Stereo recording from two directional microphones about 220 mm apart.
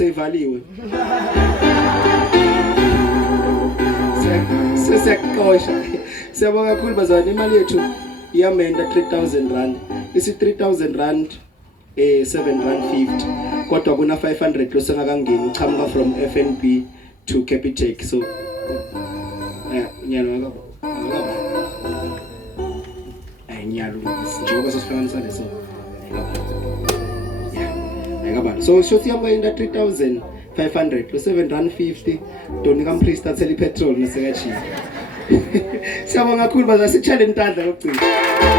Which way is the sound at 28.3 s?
35° left (ahead or behind).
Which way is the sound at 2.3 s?
40° left (ahead or behind).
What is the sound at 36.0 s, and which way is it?
Speech, 40° left (ahead or behind).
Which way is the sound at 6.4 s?
40° left (ahead or behind).